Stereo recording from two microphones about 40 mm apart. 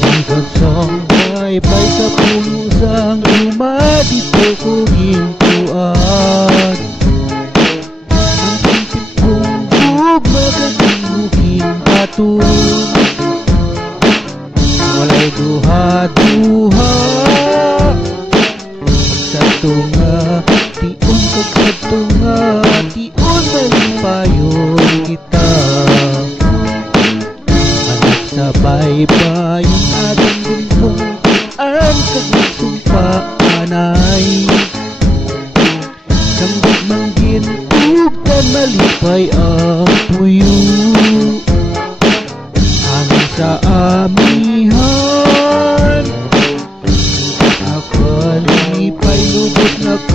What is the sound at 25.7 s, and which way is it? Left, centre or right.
Music, centre.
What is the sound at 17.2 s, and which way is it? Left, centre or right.
Music, centre.